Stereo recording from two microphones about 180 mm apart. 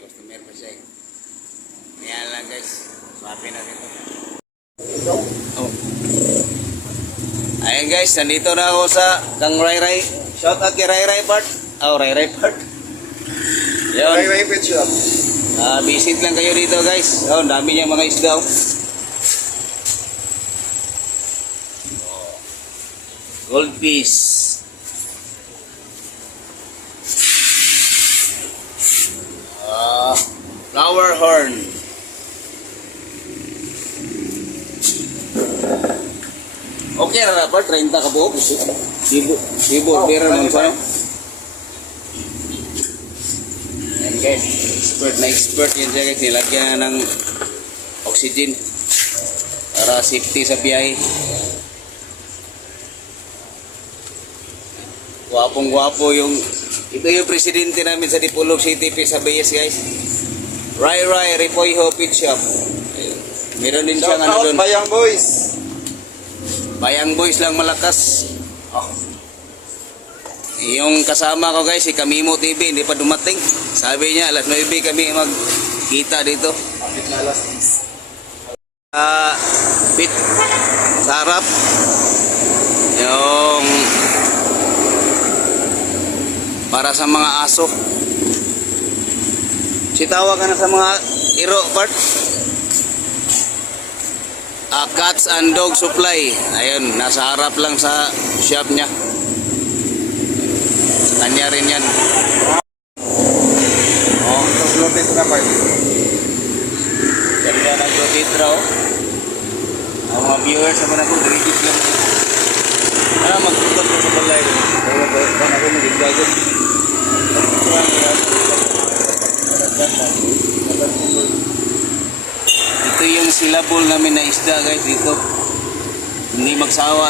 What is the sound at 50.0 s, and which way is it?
A man's voice, 10° left (ahead or behind).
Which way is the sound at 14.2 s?
5° right (ahead or behind).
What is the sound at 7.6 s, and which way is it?
Speech, 5° left (ahead or behind).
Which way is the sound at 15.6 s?
10° left (ahead or behind).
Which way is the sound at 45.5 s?
20° left (ahead or behind).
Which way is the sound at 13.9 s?
10° left (ahead or behind).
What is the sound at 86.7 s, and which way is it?
Speech, 5° right (ahead or behind).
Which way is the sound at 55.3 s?
15° left (ahead or behind).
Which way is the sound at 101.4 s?
Centre (ahead or behind).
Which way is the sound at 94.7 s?
Centre (ahead or behind).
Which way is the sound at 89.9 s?
15° right (ahead or behind).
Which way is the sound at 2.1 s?
Centre (ahead or behind).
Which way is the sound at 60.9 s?
10° left (ahead or behind).